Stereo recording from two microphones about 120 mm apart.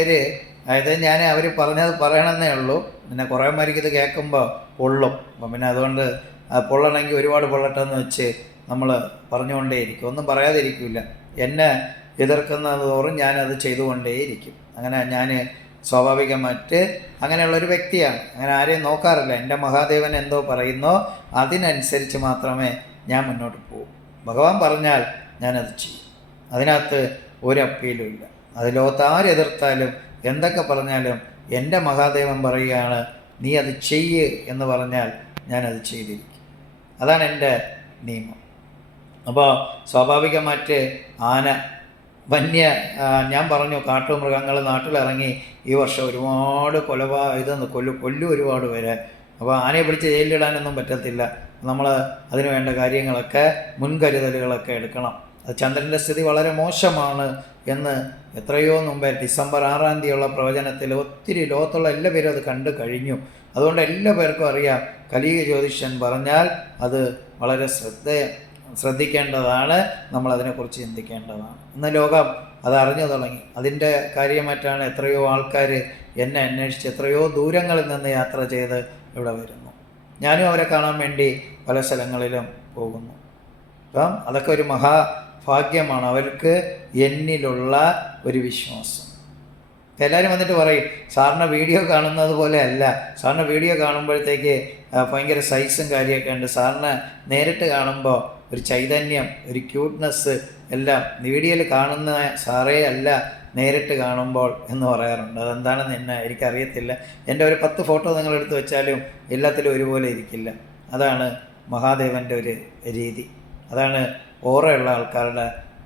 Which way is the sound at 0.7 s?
35° left (ahead or behind).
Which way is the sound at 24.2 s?
40° left (ahead or behind).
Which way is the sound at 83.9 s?
30° left (ahead or behind).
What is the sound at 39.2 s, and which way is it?
A man's voice, 25° left (ahead or behind).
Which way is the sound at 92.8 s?
30° left (ahead or behind).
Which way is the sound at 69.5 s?
30° left (ahead or behind).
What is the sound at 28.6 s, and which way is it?
A man's voice, 35° left (ahead or behind).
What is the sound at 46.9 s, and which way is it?
A man's voice, 30° left (ahead or behind).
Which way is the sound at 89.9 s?
30° left (ahead or behind).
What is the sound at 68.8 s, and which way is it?
Speech, 30° left (ahead or behind).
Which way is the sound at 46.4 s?
30° left (ahead or behind).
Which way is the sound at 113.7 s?
30° left (ahead or behind).